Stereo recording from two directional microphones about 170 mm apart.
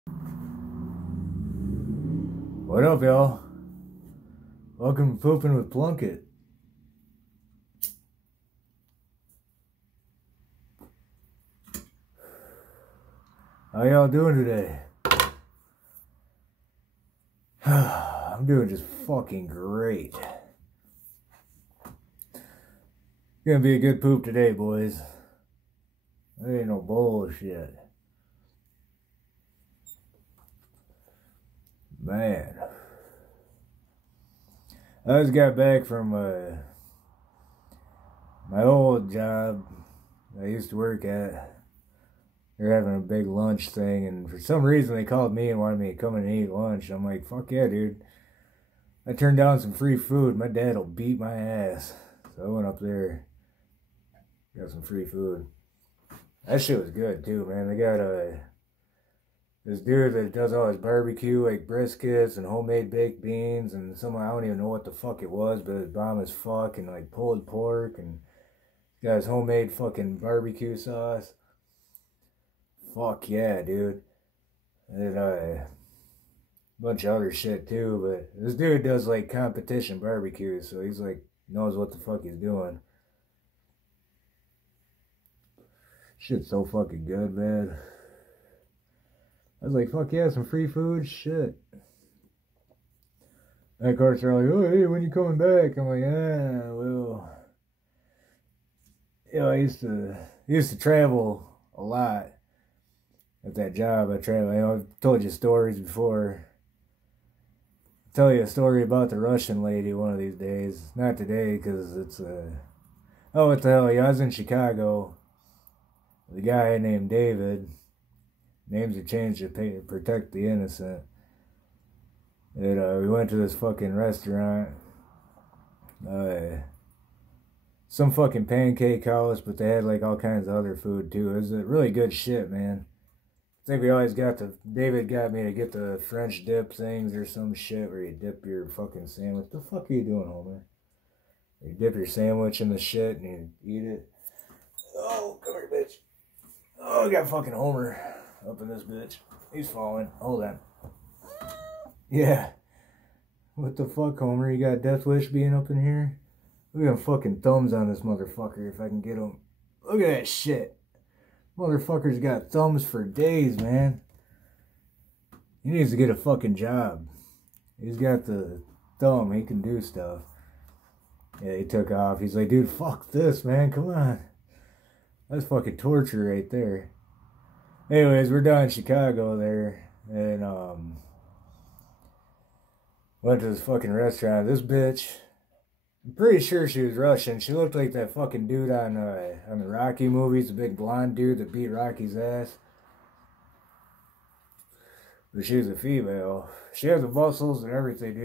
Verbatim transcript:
What up, y'all? Welcome to Pooping with Plunkett. How y'all doing today? I'm doing just fucking great. Gonna be a good poop today, boys. There ain't no bullshit. Man. I just got back from uh, my old job I used to work at. They're having a big lunch thing, and for some reason they called me and wanted me to come in and eat lunch. I'm like, fuck yeah, dude. I turned down some free food. My dad will beat my ass. So I went up there, got some free food. That shit was good too, man. They got a this dude that does all his barbecue, like briskets and homemade baked beans, and some I don't even know what the fuck it was, but it was bomb as fuck, and like pulled pork, and got his homemade fucking barbecue sauce. Fuck yeah, dude. And uh, a bunch of other shit too, but this dude does like competition barbecues, so he's like, knows what the fuck he's doing. Shit's so fucking good, man. I was like, fuck yeah, some free food, shit. And of course they're like, oh hey, when you coming back? I'm like, ah, well, you know, I used to, I used to travel a lot. At that job, I travel. You know, I've told you stories before. I'll tell you a story about the Russian lady one of these days. Not today, because it's uh oh, what the hell? Yeah, I was in Chicago. The guy named David. Names are changed to pay, protect the innocent. And uh, we went to this fucking restaurant. Uh, some fucking pancake house, but they had like all kinds of other food too. It was a really good shit, man. I think we always got the, David got me to get the French dip things or some shit where you dip your fucking sandwich. What the fuck are you doing, homie? You dip your sandwich in the shit and you eat it. Oh, come here, bitch. Oh, I got fucking Homer up in this bitch. He's falling. Hold on. Yeah. What the fuck, Homer? You got Death Wish being up in here? Look at them fucking thumbs on this motherfucker if I can get him. Look at that shit. Motherfucker's got thumbs for days, man. He needs to get a fucking job. He's got the thumb. He can do stuff. Yeah, he took off. He's like, dude, fuck this, man. Come on. That's fucking torture right there. Anyways, we're down in Chicago there. And, um... went to this fucking restaurant. This bitch... I'm pretty sure she was Russian. She looked like that fucking dude on uh, on the Rocky movies, the big blonde dude that beat Rocky's ass. But she was a female. She has the muscles and everything, dude.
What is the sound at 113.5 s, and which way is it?
Speech, 10° right (ahead or behind).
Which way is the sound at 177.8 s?
5° right (ahead or behind).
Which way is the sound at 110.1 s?
10° right (ahead or behind).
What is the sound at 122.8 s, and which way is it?
Speech, 5° left (ahead or behind).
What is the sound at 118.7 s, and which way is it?
Speech, 10° right (ahead or behind).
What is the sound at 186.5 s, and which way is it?
Speech, 5° right (ahead or behind).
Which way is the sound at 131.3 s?
20° left (ahead or behind).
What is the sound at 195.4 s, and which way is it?
Speech, 10° right (ahead or behind).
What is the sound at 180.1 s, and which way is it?
Speech, 15° right (ahead or behind).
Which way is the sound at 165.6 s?
5° right (ahead or behind).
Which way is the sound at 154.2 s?
Centre (ahead or behind).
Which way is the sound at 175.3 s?
5° right (ahead or behind).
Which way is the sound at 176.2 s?
10° right (ahead or behind).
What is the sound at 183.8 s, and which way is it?
Speech, 15° right (ahead or behind).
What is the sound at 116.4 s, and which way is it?
Speech, 10° right (ahead or behind).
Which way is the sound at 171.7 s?
Centre (ahead or behind).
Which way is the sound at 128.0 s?
10° right (ahead or behind).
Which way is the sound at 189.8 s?
5° right (ahead or behind).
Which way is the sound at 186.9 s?
20° left (ahead or behind).